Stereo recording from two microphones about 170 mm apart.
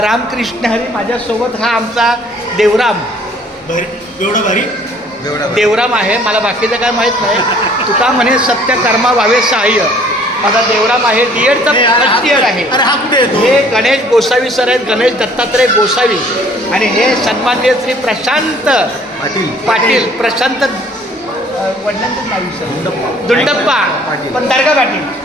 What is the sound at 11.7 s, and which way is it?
Speech, 30° left (ahead or behind).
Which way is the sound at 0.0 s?
Centre (ahead or behind).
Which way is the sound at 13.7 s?
Centre (ahead or behind).